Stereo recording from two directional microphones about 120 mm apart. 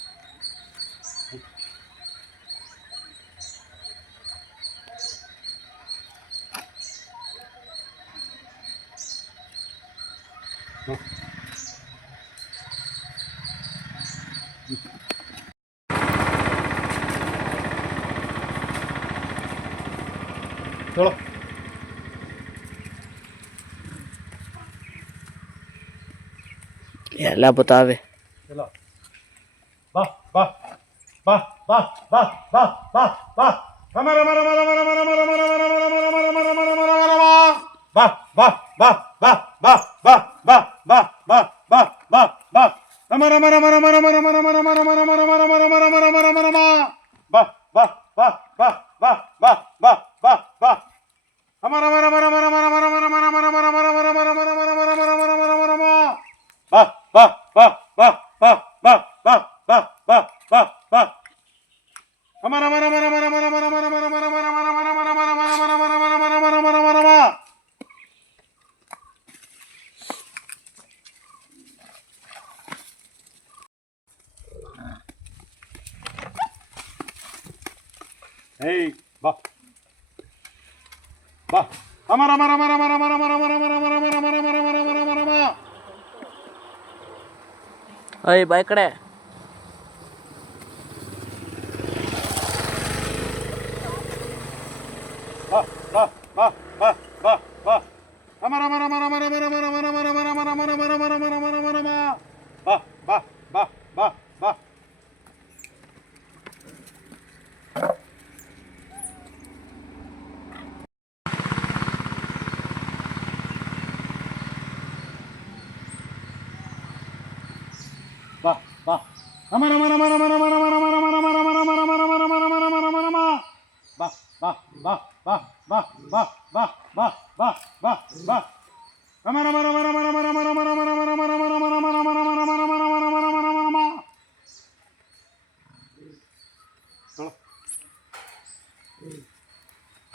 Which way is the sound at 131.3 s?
20° left (ahead or behind).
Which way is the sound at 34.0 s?
20° left (ahead or behind).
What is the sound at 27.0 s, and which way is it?
Speech, 25° left (ahead or behind).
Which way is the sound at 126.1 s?
30° left (ahead or behind).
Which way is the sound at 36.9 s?
30° left (ahead or behind).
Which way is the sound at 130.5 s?
15° left (ahead or behind).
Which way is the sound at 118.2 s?
25° left (ahead or behind).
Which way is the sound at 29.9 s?
20° left (ahead or behind).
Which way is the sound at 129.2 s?
30° left (ahead or behind).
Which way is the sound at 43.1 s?
25° left (ahead or behind).